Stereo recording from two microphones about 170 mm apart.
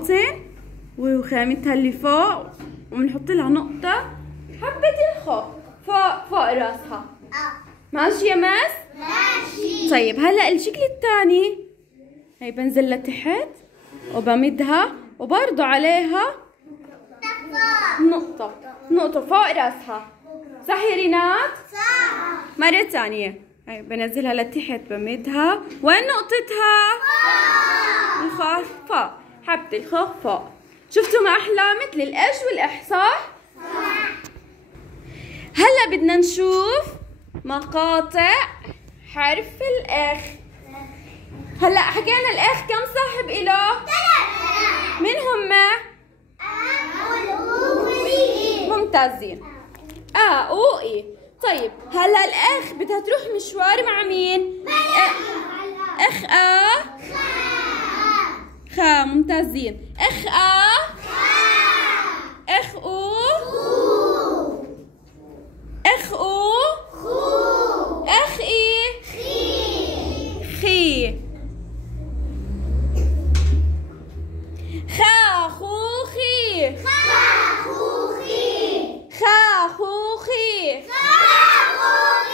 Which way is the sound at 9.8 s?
5° left (ahead or behind).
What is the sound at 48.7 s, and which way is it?
A child's voice, 20° left (ahead or behind).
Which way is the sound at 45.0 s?
10° left (ahead or behind).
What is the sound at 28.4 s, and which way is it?
A woman's voice, 10° left (ahead or behind).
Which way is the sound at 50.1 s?
30° left (ahead or behind).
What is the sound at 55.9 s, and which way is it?
Speech, 30° left (ahead or behind).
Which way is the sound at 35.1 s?
Centre (ahead or behind).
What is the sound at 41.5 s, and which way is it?
A woman's voice, 15° left (ahead or behind).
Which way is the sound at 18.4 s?
10° left (ahead or behind).